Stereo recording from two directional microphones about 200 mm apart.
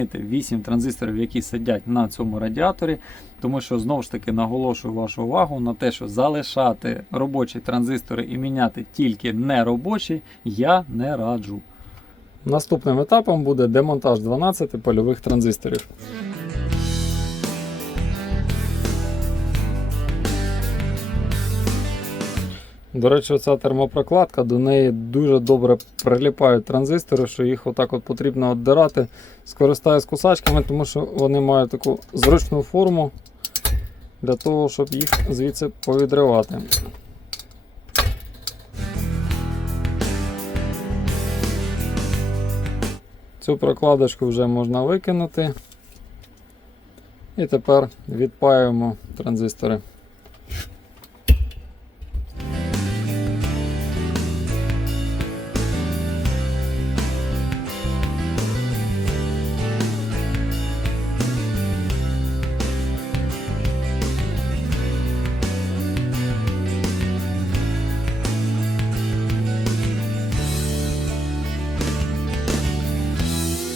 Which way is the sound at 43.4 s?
10° left (ahead or behind).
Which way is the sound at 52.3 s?
Centre (ahead or behind).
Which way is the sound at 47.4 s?
20° left (ahead or behind).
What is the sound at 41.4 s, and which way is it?
Music, centre (ahead or behind).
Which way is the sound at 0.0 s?
10° left (ahead or behind).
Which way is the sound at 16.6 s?
Centre (ahead or behind).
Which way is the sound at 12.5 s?
15° left (ahead or behind).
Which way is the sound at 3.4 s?
Centre (ahead or behind).